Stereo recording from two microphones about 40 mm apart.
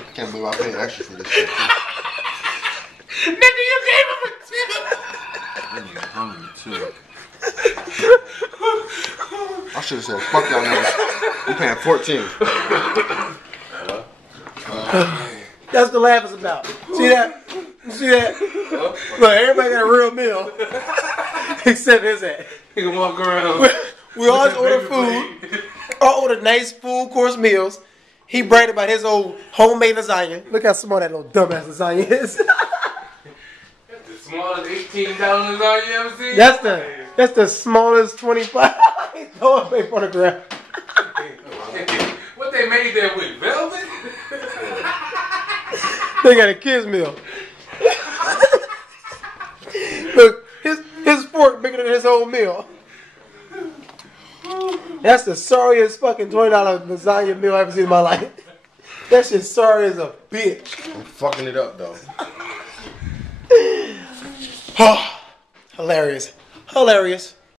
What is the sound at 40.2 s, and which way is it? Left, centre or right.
Speech, right.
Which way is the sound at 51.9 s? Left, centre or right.
Right.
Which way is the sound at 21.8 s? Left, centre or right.
Right.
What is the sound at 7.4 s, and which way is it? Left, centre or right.
Chuckle, right.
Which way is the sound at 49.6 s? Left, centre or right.
Right.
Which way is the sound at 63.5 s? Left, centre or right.
Right.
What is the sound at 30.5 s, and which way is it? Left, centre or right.
Speech, right.